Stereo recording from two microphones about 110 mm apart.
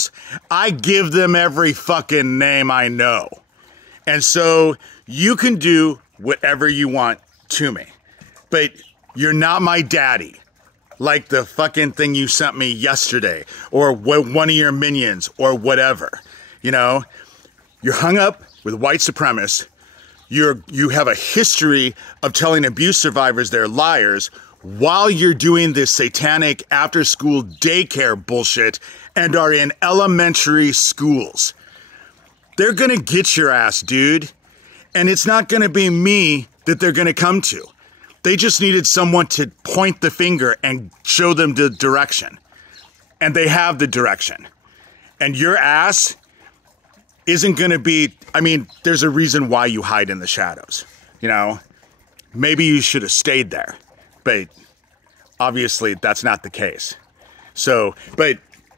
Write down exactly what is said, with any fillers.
I give them every fucking name I know. And so you can do whatever you want to me. But you're not my daddy. Like the fucking thing you sent me yesterday. Or one of your minions. Or whatever. You know? You're hung up with white supremacists. You're, you have a history of telling abuse survivors they're liars while you're doing this satanic after-school daycare bullshit and are in elementary schools. They're gonna get your ass, dude. And it's not gonna be me that they're gonna come to. They just needed someone to point the finger and show them the direction. And they have the direction. And your ass isn't gonna be, I mean, there's a reason why you hide in the shadows, you know? Maybe you should have stayed there, but obviously that's not the case. So, but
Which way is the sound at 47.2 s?
35° right (ahead or behind).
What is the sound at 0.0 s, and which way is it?
A man's voice, 25° right (ahead or behind).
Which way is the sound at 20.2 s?
25° right (ahead or behind).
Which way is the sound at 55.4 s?
25° right (ahead or behind).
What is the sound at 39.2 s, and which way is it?
Speech, 30° right (ahead or behind).